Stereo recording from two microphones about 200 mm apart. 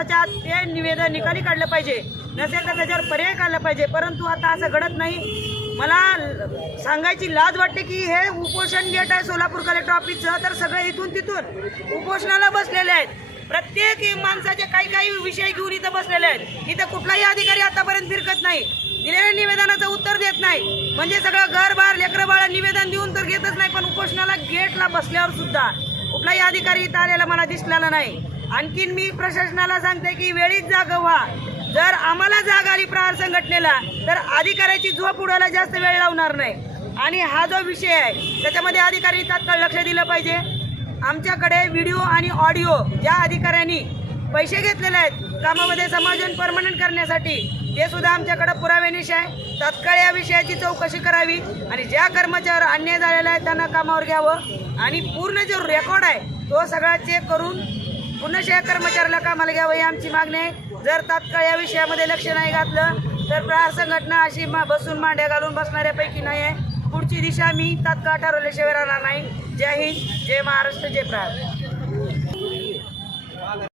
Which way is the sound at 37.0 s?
Centre (ahead or behind).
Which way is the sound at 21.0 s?
Centre (ahead or behind).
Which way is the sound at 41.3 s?
Centre (ahead or behind).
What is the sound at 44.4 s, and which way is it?
Speech, centre (ahead or behind).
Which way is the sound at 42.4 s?
15° left (ahead or behind).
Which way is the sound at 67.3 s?
Centre (ahead or behind).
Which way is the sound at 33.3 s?
Centre (ahead or behind).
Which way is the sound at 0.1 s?
5° left (ahead or behind).